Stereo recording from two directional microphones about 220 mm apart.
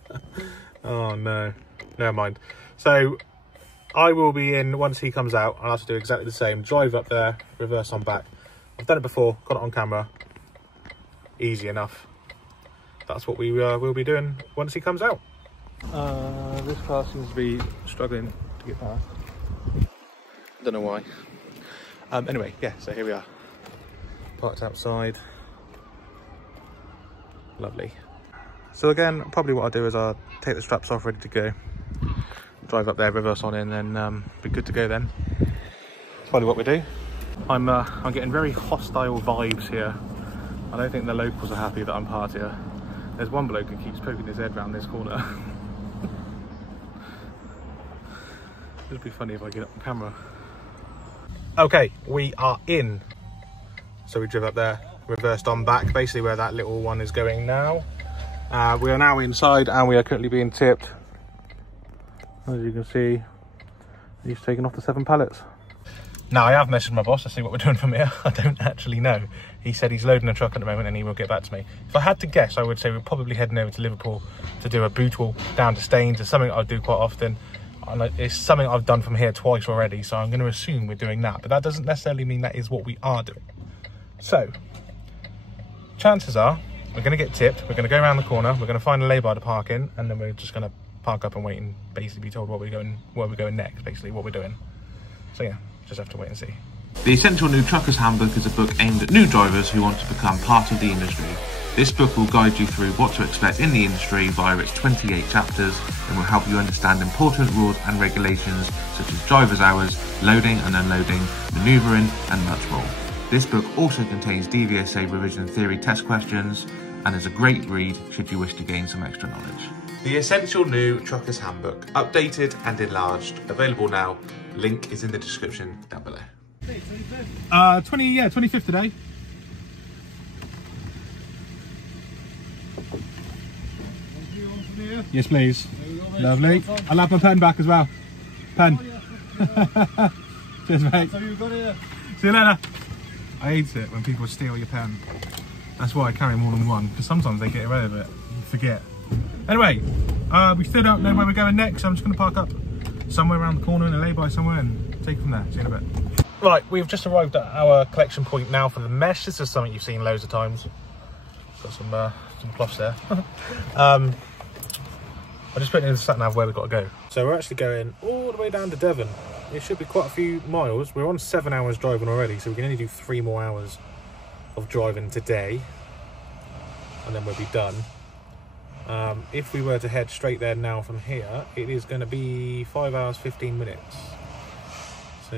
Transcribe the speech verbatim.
Oh no, never mind. So I will be in once he comes out. I'll have to do exactly the same. Drive up there, reverse on back. I've done it before, got it on camera. Easy enough. That's what we uh, will be doing once he comes out. Uh, this car seems to be struggling to get past. Don't know why. Um, anyway, yeah, so here we are. Parked outside. Lovely. So again, probably what I'll do is I'll take the straps off, ready to go. Drive up there, reverse on in, and um, be good to go then. That's probably what we do. I'm, uh, I'm getting very hostile vibes here. I don't think the locals are happy that I'm part here. There's one bloke who keeps poking his head round this corner. It'd be funny if I get it on camera. Okay, we are in. So we drove up there, reversed on back, basically where that little one is going now. Uh, we are now inside and we are currently being tipped. As you can see, he's taken off the seven pallets. Now I have messaged my boss to see what we're doing from here. I don't actually know. He said he's loading a truck at the moment and he will get back to me. If I had to guess, I would say we're probably heading over to Liverpool to do a boot wall down to Staines. It's something I do quite often. It's something I've done from here twice already, so I'm going to assume we're doing that. But that doesn't necessarily mean that is what we are doing. So, chances are we're going to get tipped. We're going to go around the corner. We're going to find a lay-by to park in, and then we're just going to park up and wait and basically be told what we're going, where we're going next. Basically, what we're doing. So yeah. Just have to wait and see. The Essential New Truckers Handbook is a book aimed at new drivers who want to become part of the industry. This book will guide you through what to expect in the industry via its twenty-eight chapters and will help you understand important rules and regulations such as driver's hours, loading and unloading, manoeuvring and much more. This book also contains D V S A revision theory test questions and is a great read should you wish to gain some extra knowledge. The Essential New Truckers Handbook, updated and enlarged, available now. Link is in the description down below. Uh, twenty, yeah, twenty-fifth today. Yes, please. Lovely. I'll have my pen back as well. Pen. Oh, yeah. Cheers, mate. So you've got it. See you later. I hate it when people steal your pen. That's why I carry more than one, because sometimes they get away with it. You forget. Anyway, uh, we still don't know where we're going next, so I'm just going to park up somewhere around the corner in a lay-by somewhere and take it from there. See you in a bit. Right, we've just arrived at our collection point now for the mesh. This is something you've seen loads of times. Got some uh, some plush there. um, I just put in the sat nav where we've got to go. So we're actually going all the way down to Devon. It should be quite a few miles. We're on seven hours driving already, so we can only do three more hours of driving today, and then we'll be done. Um, if we were to head straight there now from here, it is going to be five hours fifteen minutes. So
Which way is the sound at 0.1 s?
15° left (ahead or behind).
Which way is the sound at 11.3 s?
5° left (ahead or behind).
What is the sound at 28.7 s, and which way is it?
A man's voice, 10° left (ahead or behind).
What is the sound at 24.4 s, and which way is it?
A man's voice, 20° left (ahead or behind).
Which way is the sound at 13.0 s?
Centre (ahead or behind).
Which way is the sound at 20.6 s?
Centre (ahead or behind).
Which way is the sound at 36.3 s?
10° left (ahead or behind).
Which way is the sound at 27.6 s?
Centre (ahead or behind).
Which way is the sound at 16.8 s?
10° left (ahead or behind).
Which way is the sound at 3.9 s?
10° left (ahead or behind).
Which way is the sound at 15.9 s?
Centre (ahead or behind).